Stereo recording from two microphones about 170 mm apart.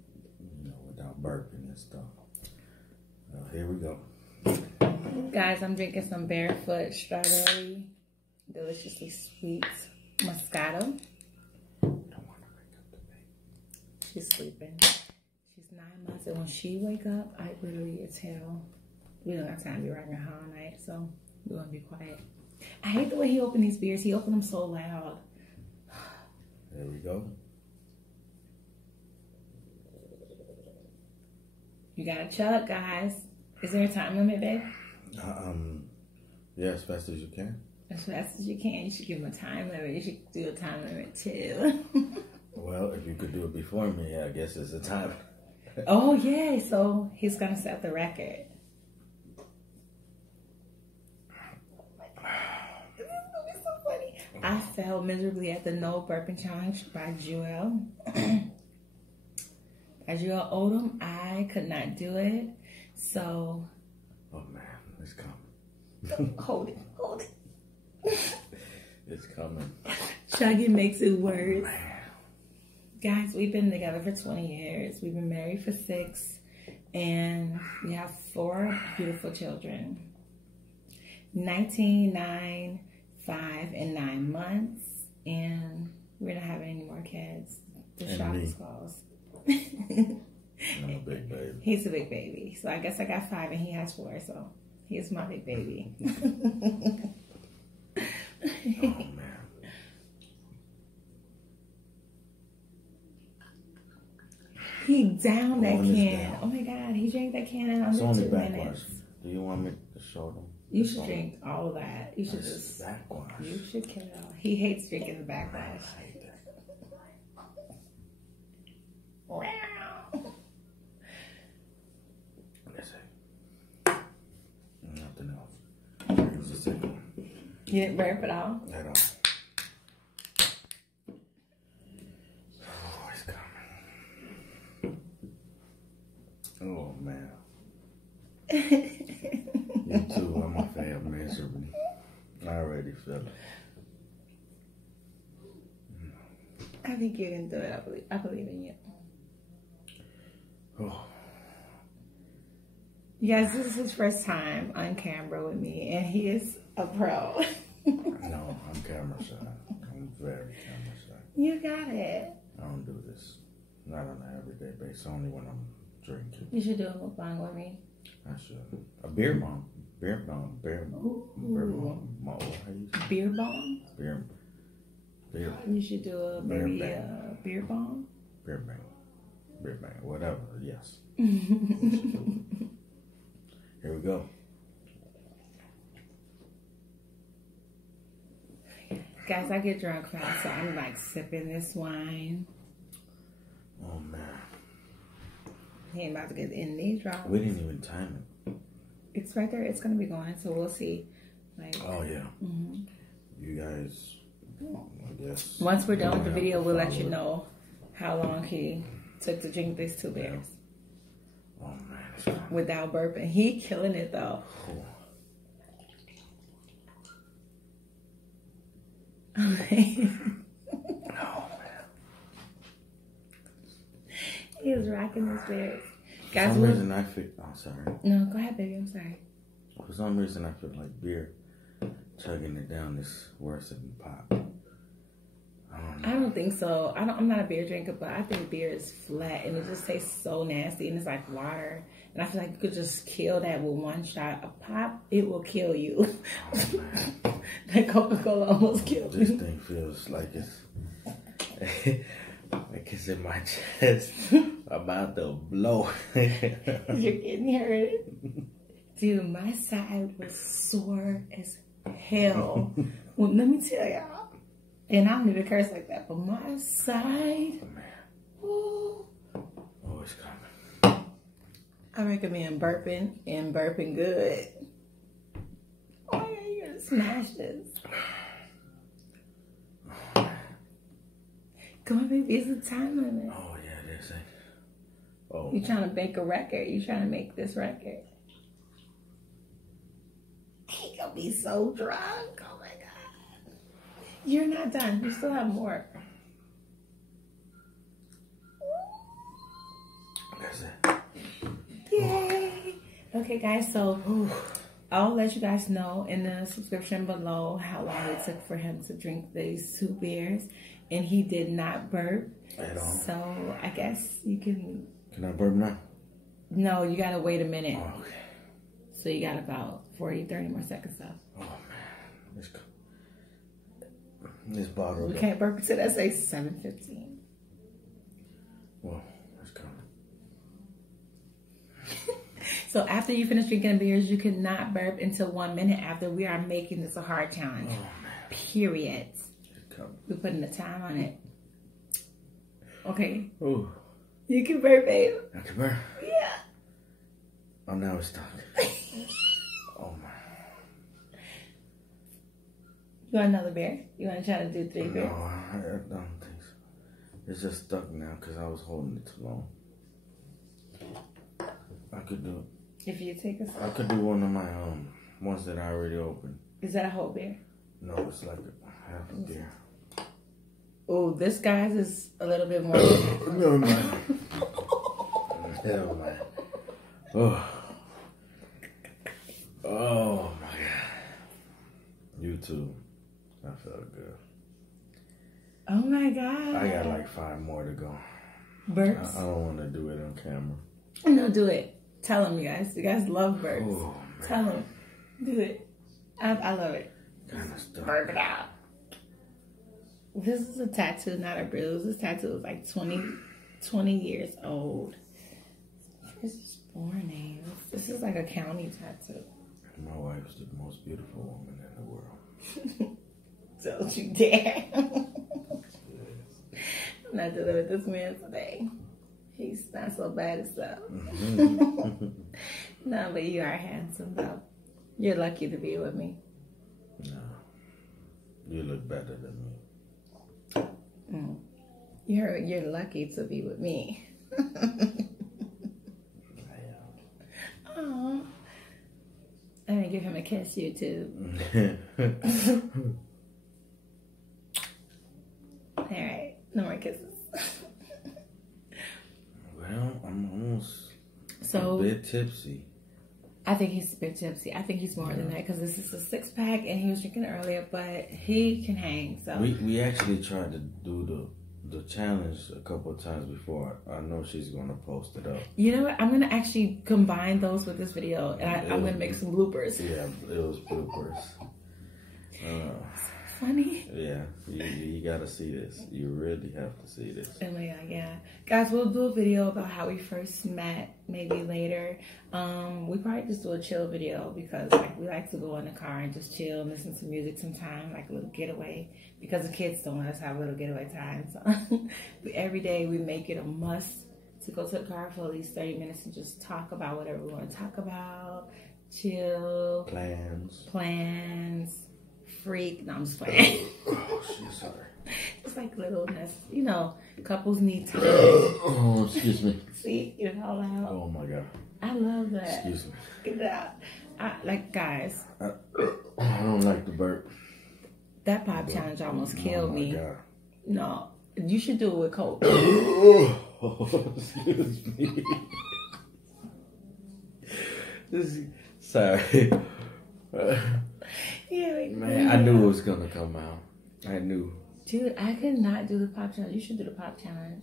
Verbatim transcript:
you know, without burping and stuff. Uh, here we go. Guys, I'm drinking some Barefoot Strawberry, deliciously sweet Moscato. She's sleeping. She's nine months, and when she wake up, I literally can tell we don't have time to be rocking her all night, so we're gonna be quiet. I hate the way he opened these beers. He opened them so loud. There we go. You gotta chug, guys. Is there a time limit, babe? Uh, um, yeah, as fast as you can. As fast as you can. You should give him a time limit. You should do a time limit too. Well, if you could do it before me, I guess it's a time. Oh, yeah. So he's going to set the record. This is going to be so funny. I failed miserably at the No Burping Challenge by Jewel. By Jewel Odom. I could not do it. So. Oh, man. It's coming. Hold it. Hold it. It's coming. Shaggy makes it worse. Man. Guys, we've been together for twenty years. We've been married for six, and we have four beautiful children. nineteen, nine, five, and nine months, and we're not having any more kids. The shop is closed. I'm a big baby. He's a big baby. So I guess I got five, and he has four, so he's my big baby. Oh, man. He downed that can. Oh my God, he drank that can in under two minutes. Do you want me to show them? You should drink all of that. You should just backwash. You should kill. He hates drinking the backwash. I hate that. Wow. That's it. Nothing else. Here's the second one. You didn't burp at all? At all. Oh, man. You too. I'm a fail miserably. I already feel it. I think you can do it. I believe, I believe in you. Oh. Yes, this is his first time on camera with me, and he is a pro. No, I'm camera shy. I'm very camera shy. You got it. I don't do this. Not on an everyday basis. Only when I'm drinking. You should do a mukbang with me. I should. A beer bomb. Beer bomb. Beer bomb. Beer bomb. Beer bomb? Beer. Beer. You should do a maybe beer a beer bomb? Beer bang. Beer bang. Whatever. Yes. Here we go. Guys, I get drunk fast, so I'm like sipping this wine. Oh, man. He ain't about to get in these drops. We didn't even time it. It's right there. It's going to be going, so we'll see. Like, oh, yeah. Mm-hmm. You guys, I guess. Once we're done with the video, we'll let you know how long he took to drink these two beers. Yeah. Oh, man. It's fun. Without burping. He killing it, though. Cool. He was rocking his beers. For some reason I feel, oh, sorry. No, go ahead, baby. I'm sorry. For some reason I feel like beer, chugging it down is worse than pop. I don't know. I don't think so. I don't, I'm not a beer drinker, but I think beer is flat and it just tastes so nasty and it's like water. And I feel like you could just kill that with one shot. A pop, it will kill you. Oh, man. That Coca-Cola almost killed me. This thing feels like it's... like it's in my chest, about to blow. You're getting hurt. Dude, my side was sore as hell. Well, let me tell y'all. And I don't even curse like that, but my side. Oh, man. Ooh. Oh, it's coming. I recommend burping and burping good. Why are you gonna smash this? Come on, baby, it's a time limit. Oh, yeah, it is. Oh. You trying to make a record? You trying to make this record? He gonna be so drunk. Oh my God. You're not done. You still have more. That's it. Yay. Okay, guys, so I'll let you guys know in the subscription below how long it took for him to drink these two beers. And he did not burp. At all. So I guess you can... Can I burp now? No, you gotta wait a minute. Oh, okay. So you got about forty, thirty more seconds left. Oh, man. Let's go. This bottle. We up. Can't burp until that say seven fifteen. Well, let's go. So after you finish drinking beers, you cannot burp until one minute after. We are making this a hard challenge. Oh, man. Period. We're putting the time on it. Okay. Ooh. You can burp, babe. I can burp? Yeah. Oh, now it's stuck. Oh, my. You want another beer? You want to try to do three beers? No, I, I don't think so. It's just stuck now because I was holding it too long. I could do it. If you take a sip. I could do one of my um ones that I already opened. Is that a whole beer? No, it's like a half a beer. Oh, this guy's is a little bit more. Never mind. Never mind. Oh. Oh my God. You too. I felt good. Oh my God. I got like five more to go. Burps? I, I don't want to do it on camera. No, do it. Tell them, you guys. You guys love burps. Oh, tell them. Do it. I, I love it. Kind of stuff. Burp it out. This is a tattoo, not a bruise. This tattoo is like twenty, twenty years old. This is born name. This is like a county tattoo. My wife's the most beautiful woman in the world. Don't you dare. I'm not dealing with this man today. He's not so bad as so. No, but you are handsome though. You're lucky to be with me. No. You look better than me. Mm. You're you're lucky to be with me. I am. Aww. I'm gonna give him a kiss, you too. Alright, no more kisses. Well, I'm almost so, a bit tipsy. I think he's a bit tipsy. I think he's more yeah. than that because this is a six pack and he was drinking earlier, but he can hang. So we we actually tried to do the the challenge a couple of times before. I know she's gonna post it up. You know what? I'm gonna actually combine those with this video, and I, I'm was, gonna make some bloopers. Yeah, it was bloopers. Uh, Funny. Yeah, you, you gotta see this. You really have to see this. Oh my God, yeah. Guys, we'll do a video about how we first met maybe later. Um, we probably just do a chill video because like we like to go in the car and just chill and listen to music sometime, like a little getaway. Because the kids don't let us have a little getaway time. So every day we make it a must to go to the car for at least thirty minutes and just talk about whatever we want to talk about. Chill. Plans. Plans. Freak. No, I'm just playing. Oh, shit, sorry. It's like littleness. You know, couples need time. Oh, excuse me. See, it's all out. Oh, my God. I love that. Excuse me. Get it out. I, like, guys. I, I don't like the burp. That pop but, challenge almost killed oh me. God. No, you should do it with Coke. Oh, excuse me. This, sorry. Yeah, like, man, I knew it was gonna come out. I knew. Dude, I could not do the pop challenge. You should do the pop challenge.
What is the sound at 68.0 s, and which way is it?
Speech, 10° right (ahead or behind).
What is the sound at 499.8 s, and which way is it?
Grunt, 20° left (ahead or behind).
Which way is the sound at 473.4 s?
10° right (ahead or behind).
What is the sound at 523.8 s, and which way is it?
Speech, 10° right (ahead or behind).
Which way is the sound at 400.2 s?
5° right (ahead or behind).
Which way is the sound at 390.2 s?
20° left (ahead or behind).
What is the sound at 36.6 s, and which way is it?
Speech, 20° left (ahead or behind).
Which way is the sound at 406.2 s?
15° right (ahead or behind).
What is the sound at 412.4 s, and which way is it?
Speech, 10° right (ahead or behind).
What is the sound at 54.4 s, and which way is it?
Speech, 10° right (ahead or behind).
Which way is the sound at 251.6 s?
20° left (ahead or behind).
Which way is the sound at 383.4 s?
20° left (ahead or behind).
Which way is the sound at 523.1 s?
30° left (ahead or behind).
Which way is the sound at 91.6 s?
15° right (ahead or behind).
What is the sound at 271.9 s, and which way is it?
A woman's voice, 15° right (ahead or behind).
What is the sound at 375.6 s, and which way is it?
Speech, 25° left (ahead or behind).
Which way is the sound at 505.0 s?
10° right (ahead or behind).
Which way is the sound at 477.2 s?
10° right (ahead or behind).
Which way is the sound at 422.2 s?
10° right (ahead or behind).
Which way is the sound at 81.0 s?
10° right (ahead or behind).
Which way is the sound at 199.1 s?
10° right (ahead or behind).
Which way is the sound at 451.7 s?
20° left (ahead or behind).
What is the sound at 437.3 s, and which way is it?
Whimper, 5° right (ahead or behind).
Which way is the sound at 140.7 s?
20° left (ahead or behind).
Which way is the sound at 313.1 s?
10° right (ahead or behind).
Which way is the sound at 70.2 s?
10° right (ahead or behind).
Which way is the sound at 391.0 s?
15° right (ahead or behind).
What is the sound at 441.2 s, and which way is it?
Speech, 20° left (ahead or behind).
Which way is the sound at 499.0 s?
10° right (ahead or behind).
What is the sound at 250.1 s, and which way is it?
A man's voice, 15° left (ahead or behind).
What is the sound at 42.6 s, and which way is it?
Speech, 20° left (ahead or behind).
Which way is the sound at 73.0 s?
10° right (ahead or behind).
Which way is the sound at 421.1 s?
10° right (ahead or behind).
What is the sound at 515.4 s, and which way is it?
A man's voice, 30° left (ahead or behind).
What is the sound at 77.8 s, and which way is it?
Speech, 10° right (ahead or behind).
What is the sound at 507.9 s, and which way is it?
Grunt, 30° left (ahead or behind).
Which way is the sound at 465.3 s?
10° right (ahead or behind).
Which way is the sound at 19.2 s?
10° right (ahead or behind).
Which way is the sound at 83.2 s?
10° right (ahead or behind).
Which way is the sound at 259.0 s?
10° right (ahead or behind).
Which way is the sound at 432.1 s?
10° right (ahead or behind).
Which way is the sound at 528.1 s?
20° left (ahead or behind).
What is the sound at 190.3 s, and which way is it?
Speech, 10° left (ahead or behind).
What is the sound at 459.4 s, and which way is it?
Speech, 20° left (ahead or behind).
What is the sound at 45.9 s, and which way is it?
Speech, 10° right (ahead or behind).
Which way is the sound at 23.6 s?
15° right (ahead or behind).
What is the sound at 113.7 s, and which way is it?
Speech, centre (ahead or behind).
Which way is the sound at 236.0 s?
10° right (ahead or behind).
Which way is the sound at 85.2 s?
10° right (ahead or behind).